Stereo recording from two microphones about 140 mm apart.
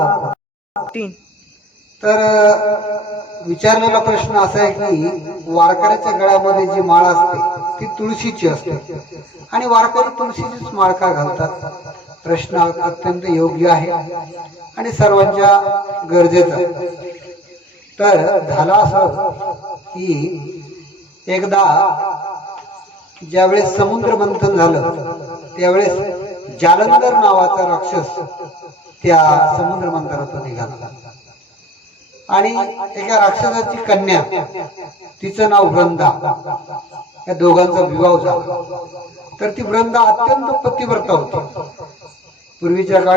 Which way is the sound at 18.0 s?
40° left (ahead or behind).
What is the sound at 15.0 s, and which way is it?
A man's voice, 40° left (ahead or behind).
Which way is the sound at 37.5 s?
45° left (ahead or behind).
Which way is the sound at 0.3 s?
15° left (ahead or behind).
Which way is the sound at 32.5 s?
40° left (ahead or behind).